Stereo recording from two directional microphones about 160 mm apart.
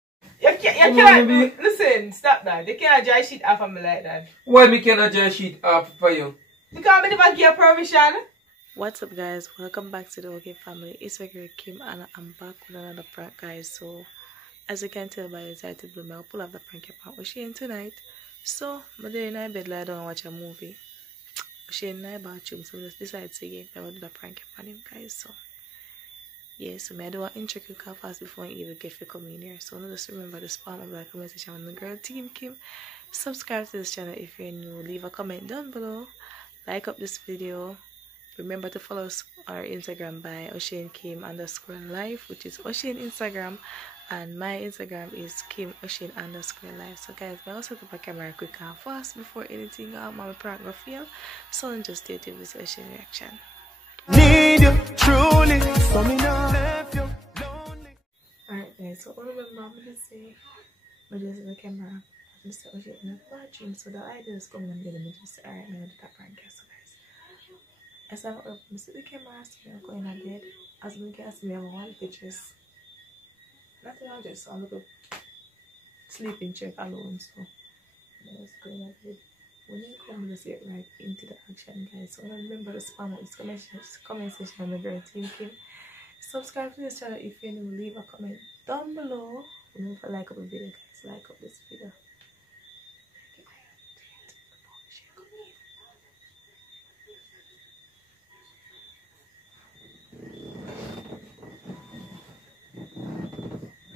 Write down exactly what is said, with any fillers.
You can't, you can't be... Listen, stop that. You can't dry shit off of me like that. Why me cannot dry shit off for you? Because I never give permission. What's up, guys? Welcome back to the OK family. It's your girl Kim and I'm back with another prank, guys. So, as you can tell by the title, I'll pull up the prank part with Shane tonight. So, I'm in my bed lie down and watch a movie. Shane in my bathroom, so I just decided to get I will do the prank on him, guys. So, yeah, so I do want to intro you fast before I even get to come in here. So, just remember to spam up like comment section on the girl Team Kim. Subscribe to this channel if you're new. Leave a comment down below. Like up this video. Remember to follow us on our Instagram by Oshane Kim underscore life, which is Oshane Instagram, and my Instagram is Kim Oshane underscore life. So guys, I also set up a camera quick and fast before anything um, my prank will fail. So just stay tuned with this Oshane reaction. Need you truly, so me not left you lonely. Alright guys, so all of my mom will say, I just have a camera. I just say Oshane in the bathroom, so the idea is coming and getting me just say, alright, now I did that prank. So as I open the camera, I'm going to bed. As you can see, I have one pictures. Nothing else, just a little sleeping check alone. So I was going to bed. When you come to get right into the action, guys. So remember to spam up this comment, comment section on the girl Team Kim. Subscribe to this channel if you're new. Leave a comment down below. Remember to like up the video, guys. Like up this video.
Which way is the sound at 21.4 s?
Centre (ahead or behind).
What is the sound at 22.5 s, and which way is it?
Speech, 5° right (ahead or behind).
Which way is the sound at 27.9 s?
15° right (ahead or behind).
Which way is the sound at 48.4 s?
10° right (ahead or behind).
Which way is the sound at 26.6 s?
Centre (ahead or behind).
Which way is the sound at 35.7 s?
20° right (ahead or behind).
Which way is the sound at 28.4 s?
Centre (ahead or behind).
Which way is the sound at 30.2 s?
15° right (ahead or behind).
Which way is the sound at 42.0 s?
5° left (ahead or behind).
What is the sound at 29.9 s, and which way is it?
Speech, centre (ahead or behind).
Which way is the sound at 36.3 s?
Centre (ahead or behind).